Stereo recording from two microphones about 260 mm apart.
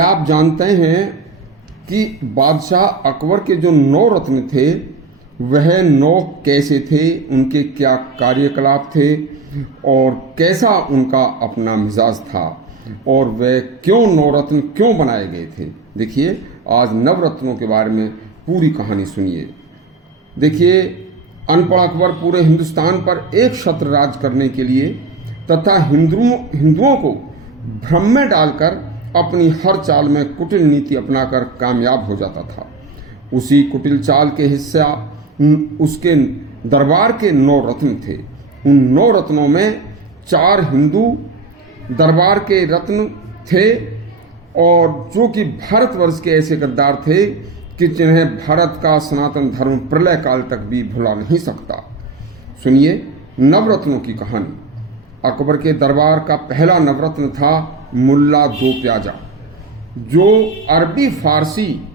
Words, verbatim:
आप जानते हैं कि बादशाह अकबर के जो नौ रत्न थे वह नौ कैसे थे, उनके क्या कार्यकलाप थे और कैसा उनका अपना मिजाज था और वह क्यों नौ रत्न क्यों बनाए गए थे। देखिए आज नवरत्नों के बारे में पूरी कहानी सुनिए। देखिए अनपढ़ अकबर पूरे हिंदुस्तान पर एक छत्र राज करने के लिए तथा हिंदुओं हिंदुओं को भ्रम में डालकर अपनी हर चाल में कुटिल नीति अपनाकर कामयाब हो जाता था। उसी कुटिल चाल के हिस्सा उसके दरबार के नौ रत्न थे। उन नौ रत्नों में चार हिंदू दरबार के रत्न थे और जो कि भारतवर्ष के ऐसे गद्दार थे कि जिन्हें भारत का सनातन धर्म प्रलय काल तक भी भुला नहीं सकता। सुनिए नवरत्नों की कहानी। अकबर के दरबार का पहला नवरत्न था मुल्ला दो प्याजा, जो अरबी फारसी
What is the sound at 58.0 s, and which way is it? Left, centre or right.
A man's voice, right.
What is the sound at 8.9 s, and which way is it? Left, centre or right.
Speech, centre.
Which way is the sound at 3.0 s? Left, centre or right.
Right.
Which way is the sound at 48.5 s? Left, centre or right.
Right.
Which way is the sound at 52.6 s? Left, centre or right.
Right.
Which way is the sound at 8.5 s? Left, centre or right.
Right.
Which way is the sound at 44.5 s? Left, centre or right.
Right.